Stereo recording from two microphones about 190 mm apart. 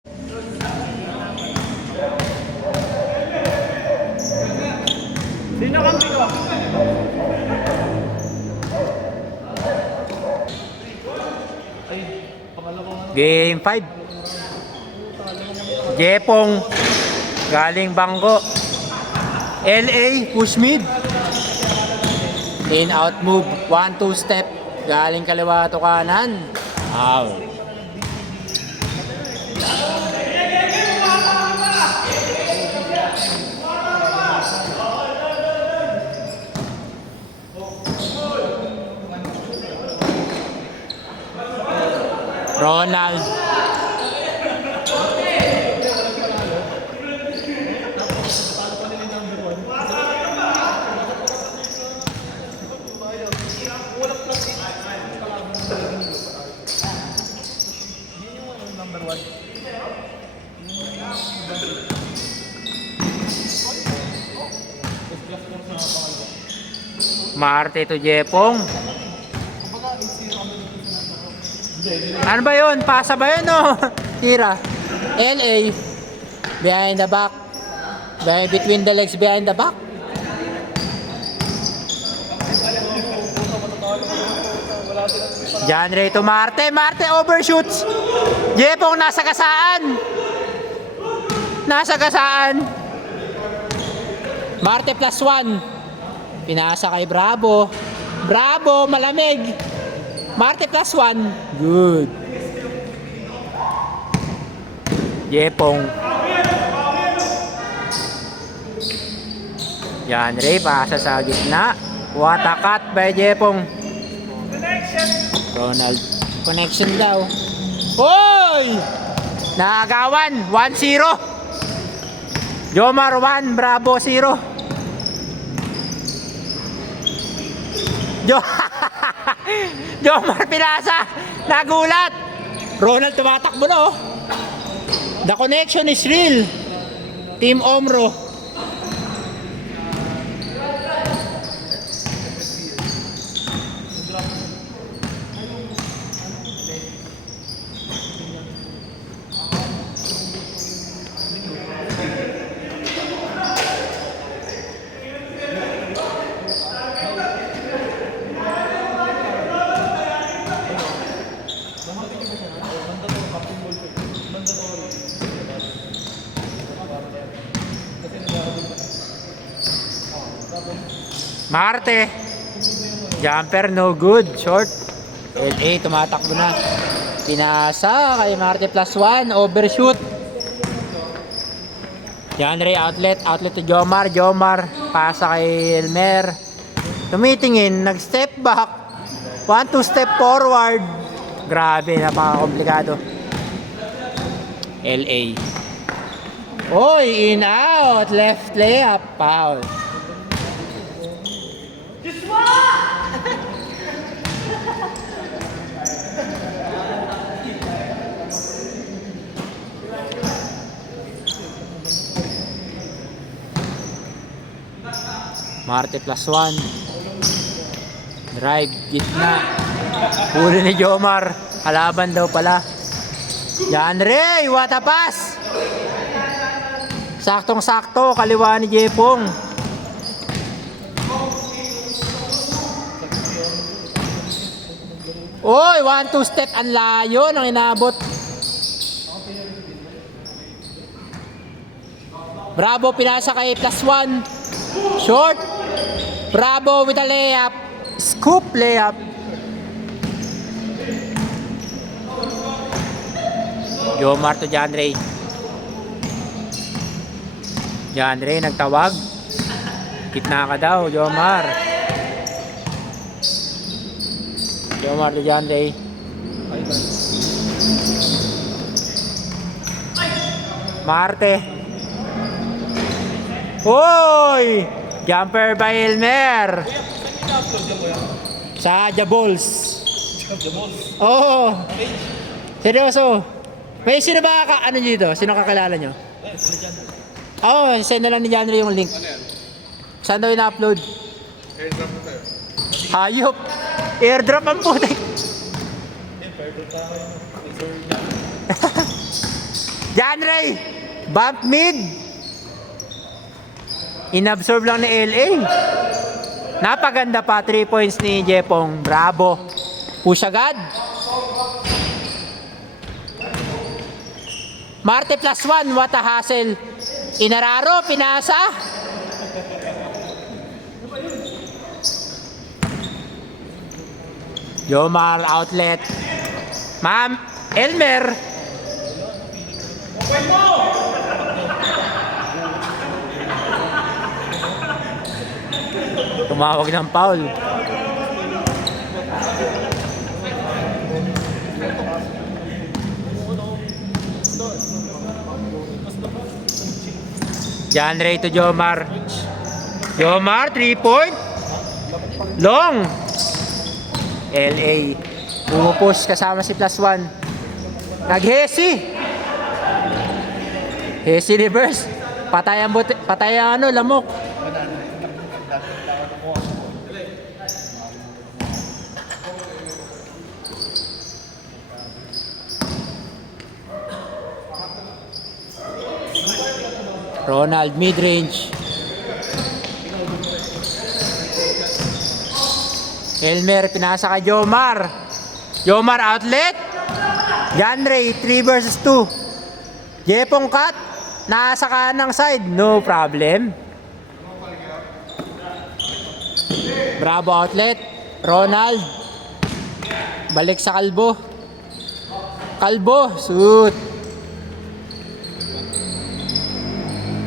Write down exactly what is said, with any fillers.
Sino kampi ko? Game five. Jepong galing bangko. L A push mid. In out move, one two step galing kaliwa to kanan. Wow. Ronald. Marte to Jepong. Ano ba yun? Pasa ba yun o? Tira. L A. Behind the back. Behind, between the legs, behind the back. John Ray to Marte. Marte overshoots. Jepong nasa kasaan. Nasa kasaan. Marte plus one. Pinasa kay Bravo. Bravo, malamig. Marte plus one. Good. Jepong. Yan, Ray, pasa sa gitna. What a cut by Jepong. Ronald. Connection daw. Oy! Naagawan. one zero. Jomar one. Bravo zero. Jo Jomar pinasa. Nagulat. Ronald tumatakbo na oh. The connection is real. Team Omro. Marte. Jumper no good. Short. L A tumatakbo na. Pinasa kay Marte plus one. Overshoot. John Ray outlet. Outlet to Jomar. Jomar. Pasa kay Elmer. Tumitingin. Nag-step back. One two step forward. Grabe. Napaka-komplikado. L A. Oy, in out. Left layup. Foul. Marte plus one. Drive, gitna. Huli ni Jomar. Kalaban daw pala. Yanre, what a pass! Saktong-sakto, kaliwa ni Jepong. Oy, one two step, ang layo nang inabot. Bravo, pinasa kay plus one. Short. Bravo with a layup. Scoop layup. Jomar to Janre. Janre nagtawag. Kitna ka daw, Jomar. Jomar to Janre. Marte. Hoy! Jumper by Elmer. Sa Jabols. Oo. Seryoso. May sino ba ka, ano dito? Sino kakilala nyo? Oo, oh, send na lang ni Janre yung link. Saan daw ina-upload? Airdrop mo tayo. Hayop! Airdrop ang putik! Janre! Bump mid! Inabsorb lang ni L A. Napaganda pa, three points ni Jepong. Bravo! Push agad! Marte plus one, what a hassle. Inararo, pinasa. Jomar, outlet. Ma'am, Elmer. Tumawag ng foul. Janre to Jomar. Jomar, three point. Long. L A. Pumupush kasama si plus one. Nag-Hesi. Hesi reverse. Patay ang buti. Patay ang ano, lamok. Ronald mid-range. Elmer pinasa kay Jomar. Jomar outlet. Janre three versus two. Jepong cut. Nasa kanang side. No problem. Bravo outlet. Ronald. Balik sa Kalbo. Kalbo. Shoot.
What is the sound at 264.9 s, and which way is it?
Speech, 25° left (ahead or behind).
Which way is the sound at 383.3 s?
25° right (ahead or behind).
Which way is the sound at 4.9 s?
30° right (ahead or behind).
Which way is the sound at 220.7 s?
15° left (ahead or behind).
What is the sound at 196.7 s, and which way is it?
Speech, 35° right (ahead or behind).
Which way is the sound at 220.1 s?
15° right (ahead or behind).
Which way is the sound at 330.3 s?
60° right (ahead or behind).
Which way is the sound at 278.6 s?
40° right (ahead or behind).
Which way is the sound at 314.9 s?
25° right (ahead or behind).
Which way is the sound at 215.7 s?
25° right (ahead or behind).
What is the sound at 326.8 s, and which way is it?
Speech, 5° left (ahead or behind).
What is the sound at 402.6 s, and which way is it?
A man's voice, 25° right (ahead or behind).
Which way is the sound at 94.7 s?
30° right (ahead or behind).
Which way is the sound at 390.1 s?
15° left (ahead or behind).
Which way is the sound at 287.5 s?
40° right (ahead or behind).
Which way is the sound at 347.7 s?
Centre (ahead or behind).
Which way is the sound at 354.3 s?
15° right (ahead or behind).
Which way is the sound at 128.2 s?
15° left (ahead or behind).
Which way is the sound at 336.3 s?
10° left (ahead or behind).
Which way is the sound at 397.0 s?
30° right (ahead or behind).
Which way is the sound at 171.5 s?
10° left (ahead or behind).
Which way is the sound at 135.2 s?
40° right (ahead or behind).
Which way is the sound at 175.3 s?
20° right (ahead or behind).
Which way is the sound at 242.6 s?
30° right (ahead or behind).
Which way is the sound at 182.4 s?
30° left (ahead or behind).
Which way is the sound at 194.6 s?
30° right (ahead or behind).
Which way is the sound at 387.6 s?
15° left (ahead or behind).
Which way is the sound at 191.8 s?
15° right (ahead or behind).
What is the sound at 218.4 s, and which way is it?
A man's voice, 25° right (ahead or behind).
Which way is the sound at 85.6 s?
15° left (ahead or behind).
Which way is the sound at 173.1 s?
15° left (ahead or behind).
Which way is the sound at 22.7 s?
25° right (ahead or behind).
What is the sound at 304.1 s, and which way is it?
Speech, 10° left (ahead or behind).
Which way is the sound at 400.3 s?
25° right (ahead or behind).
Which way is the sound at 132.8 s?
45° right (ahead or behind).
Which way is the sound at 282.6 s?
40° right (ahead or behind).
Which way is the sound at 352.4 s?
5° left (ahead or behind).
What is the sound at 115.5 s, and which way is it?
A man's voice, 30° right (ahead or behind).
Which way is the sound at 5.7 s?
55° right (ahead or behind).